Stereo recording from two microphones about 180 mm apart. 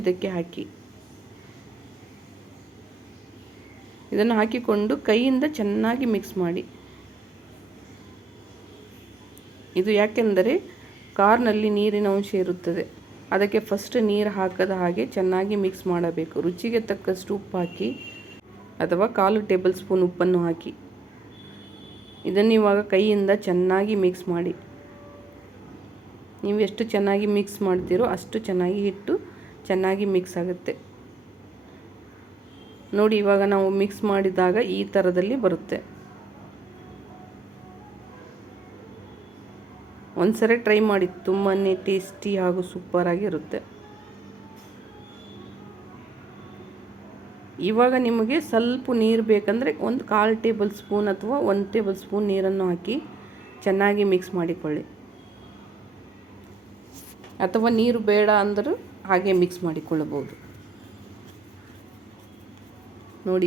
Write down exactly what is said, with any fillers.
ಇದಕ್ಕೆ ಹಾಕಿ ಇದನ್ನು ಹಾಕಿಕೊಂಡು ಕೈಯಿಂದ ಚೆನ್ನಾಗಿ ಮಿಕ್ಸ್ ಮಾಡಿ. ಇದು ಯಾಕೆಂದರೆ ಕಾರ್ನಲ್ಲಿ ನೀರಿನ ಅಂಶ ಇರುತ್ತದೆ, ಅದಕ್ಕೆ ಫಸ್ಟ್ ನೀರು ಹಾಕದ ಹಾಗೆ ಚೆನ್ನಾಗಿ ಮಿಕ್ಸ್ ಮಾಡಬೇಕು. ರುಚಿಗೆ ತಕ್ಕಷ್ಟು ಉಪ್ಪು ಹಾಕಿ ಅಥವಾ ಕಾಲು ಟೇಬಲ್ ಸ್ಪೂನ್ ಉಪ್ಪನ್ನು ಹಾಕಿ ಇದನ್ನು ಇವಾಗ ಕೈಯಿಂದ ಚೆನ್ನಾಗಿ ಮಿಕ್ಸ್ ಮಾಡಿ. ನೀವು ಎಷ್ಟು ಚೆನ್ನಾಗಿ ಮಿಕ್ಸ್ ಮಾಡ್ತೀರೋ ಅಷ್ಟು ಚೆನ್ನಾಗಿ ಹಿಟ್ಟು ಚೆನ್ನಾಗಿ ಮಿಕ್ಸ್ ಆಗುತ್ತೆ. ನೋಡಿ, ಇವಾಗ ನಾವು ಮಿಕ್ಸ್ ಮಾಡಿದಾಗ ಈ ಥರದಲ್ಲಿ ಬರುತ್ತೆ. ಒಂದ್ಸರಿ ಟ್ರೈ ಮಾಡಿ, ತುಂಬಾ ಟೇಸ್ಟಿ ಹಾಗೂ ಸೂಪರಾಗಿರುತ್ತೆ. ಇವಾಗ ನಿಮಗೆ ಸ್ವಲ್ಪ ನೀರು ಬೇಕಂದರೆ ಒಂದು ಕಾಲು ಟೇಬಲ್ ಸ್ಪೂನ್ ಅಥವಾ ಒಂದು ಟೇಬಲ್ ಸ್ಪೂನ್ ನೀರನ್ನು ಹಾಕಿ ಚೆನ್ನಾಗಿ ಮಿಕ್ಸ್ ಮಾಡಿಕೊಳ್ಳಿ. ಅಥವಾ ನೀರು ಬೇಡ ಅಂದರೂ ಹಾಗೆ ಮಿಕ್ಸ್ ಮಾಡಿಕೊಳ್ಳಬಹುದು. ನೋಡಿ.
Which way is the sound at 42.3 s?
10° right (ahead or behind).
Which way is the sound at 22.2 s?
10° right (ahead or behind).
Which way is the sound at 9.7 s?
5° right (ahead or behind).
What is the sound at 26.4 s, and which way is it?
Speech, 10° right (ahead or behind).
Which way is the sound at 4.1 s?
5° right (ahead or behind).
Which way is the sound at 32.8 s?
10° right (ahead or behind).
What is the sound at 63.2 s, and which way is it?
Speech, 15° right (ahead or behind).